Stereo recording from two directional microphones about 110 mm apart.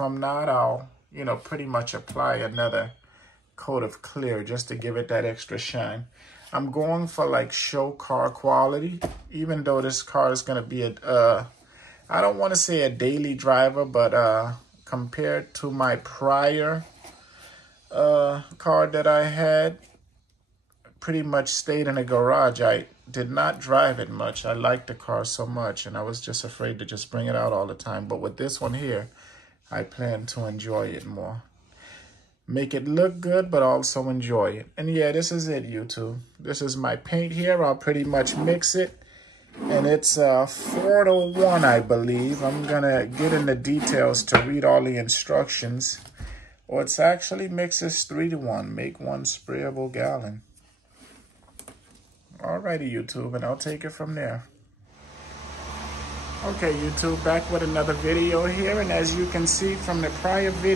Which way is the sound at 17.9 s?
45° right (ahead or behind).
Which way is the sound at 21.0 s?
35° right (ahead or behind).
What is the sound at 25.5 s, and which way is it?
Speech, 35° right (ahead or behind).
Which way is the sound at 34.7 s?
35° right (ahead or behind).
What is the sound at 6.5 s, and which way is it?
Speech, 20° right (ahead or behind).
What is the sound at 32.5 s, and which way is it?
Speech, 40° right (ahead or behind).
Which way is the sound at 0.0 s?
25° right (ahead or behind).